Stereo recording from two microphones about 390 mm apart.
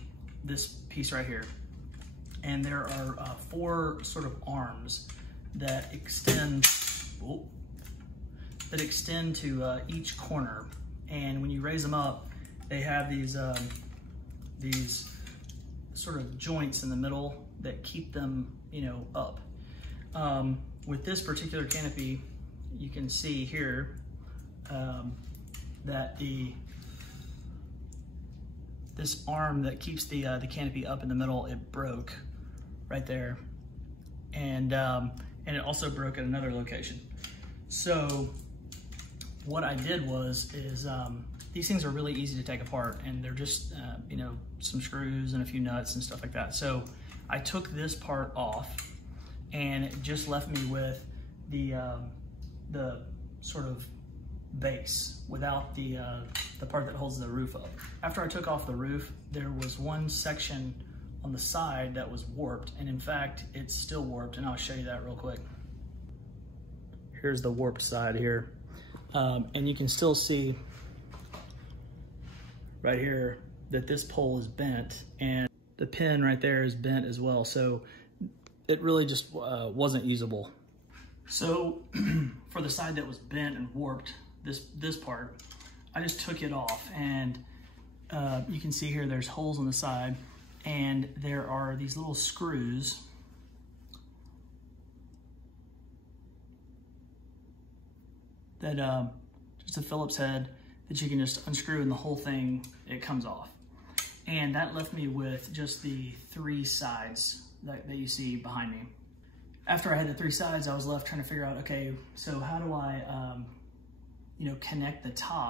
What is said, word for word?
this piece right here. And there are uh, four sort of arms that extend, oh, that extend to uh, each corner. And when you raise them up, they have these, um, these sort of joints in the middle that keep them, you know, up. Um, with this particular canopy, you can see here um, that the this arm that keeps the uh, the canopy up in the middle, it broke right there, and um, and it also broke at another location. So what I did was is um, these things are really easy to take apart, and they're just uh, you know, some screws and a few nuts and stuff like that. So I took this part off, and it just left me with the um, the sort of base without the uh, the part that holds the roof up. After I took off the roof, there was one section on the side that was warped, and in fact, it's still warped, and I'll show you that real quick. Here's the warped side here, um, and you can still see right here that this pole is bent, and the pin right there is bent as well, so it really just uh, wasn't usable. So for the side that was bent and warped, this this part, I just took it off, and uh, you can see here there's holes on the side, and there are these little screws that um, just a Phillips head that you can just unscrew, and the whole thing, it comes off. And that left me with just the three sides that, that you see behind me. After I had the three sides, I was left trying to figure out, okay, so how do I, um, you know, connect the top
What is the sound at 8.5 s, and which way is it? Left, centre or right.
Speech, centre.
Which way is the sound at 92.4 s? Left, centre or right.
Centre.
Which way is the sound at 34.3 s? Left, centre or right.
Centre.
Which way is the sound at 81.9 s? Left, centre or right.
Centre.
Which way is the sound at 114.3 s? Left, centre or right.
Centre.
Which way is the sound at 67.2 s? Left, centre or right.
Centre.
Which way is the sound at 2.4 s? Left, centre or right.
Centre.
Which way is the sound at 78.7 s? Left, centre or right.
Centre.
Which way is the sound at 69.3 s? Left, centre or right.
Centre.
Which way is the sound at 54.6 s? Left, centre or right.
Centre.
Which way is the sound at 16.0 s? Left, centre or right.
Centre.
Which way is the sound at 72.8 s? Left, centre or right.
Right.